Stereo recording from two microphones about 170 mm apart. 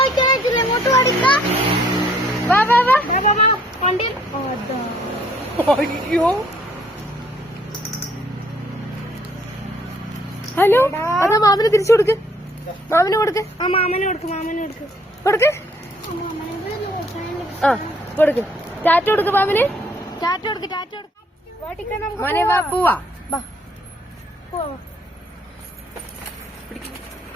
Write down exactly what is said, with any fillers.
Hello, അതാ മാമന് തിരിച്ചു കൊടുക്ക്. മാമന് കൊടുക്ക്. ആ മാമന് കൊടുക്ക്. മാമന് കൊടുക്ക് കൊടുക്ക് ആ കൊടുക്ക്. ടാറ്റ കൊടുക്ക് മാമന്. ടാറ്റ കൊടുക്ക്. ടാറ്റ കൊടുക്ക്. മോനെ വാ പോവാ.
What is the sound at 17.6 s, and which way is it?
A woman's voice, 10° left (ahead or behind).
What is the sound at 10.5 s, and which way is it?
A woman's voice, 10° left (ahead or behind).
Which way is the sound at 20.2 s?
20° left (ahead or behind).